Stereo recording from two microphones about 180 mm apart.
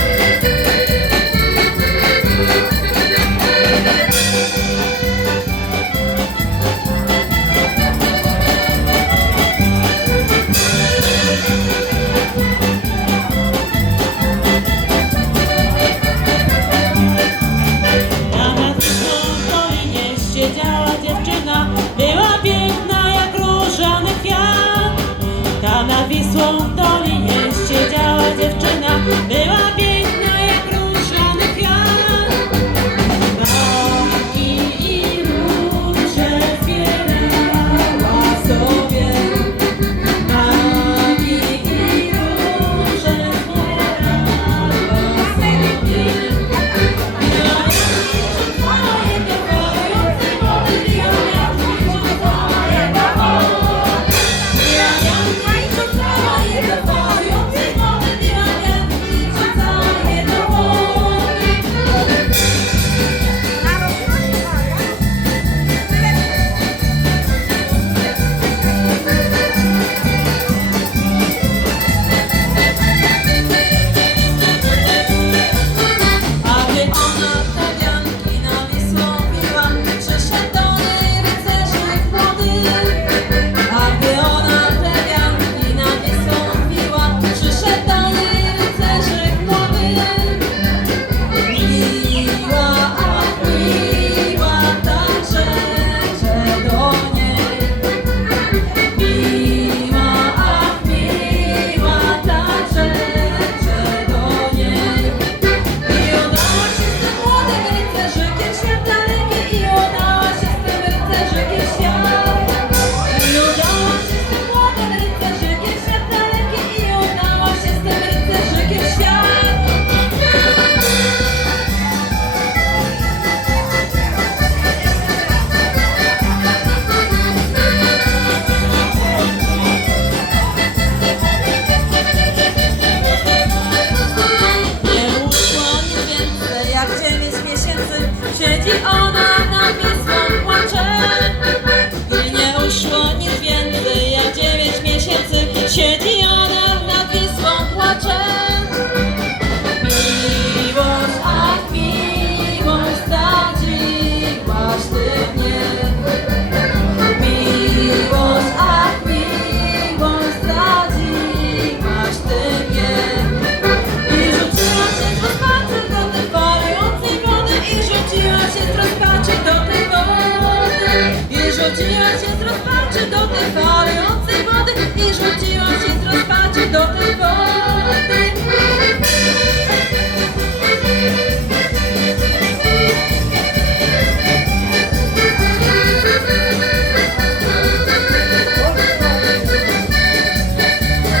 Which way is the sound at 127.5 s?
25° left (ahead or behind).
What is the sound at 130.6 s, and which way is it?
Music, 45° left (ahead or behind).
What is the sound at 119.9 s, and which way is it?
Music, 40° left (ahead or behind).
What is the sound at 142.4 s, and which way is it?
Music, 30° left (ahead or behind).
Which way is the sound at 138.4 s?
10° left (ahead or behind).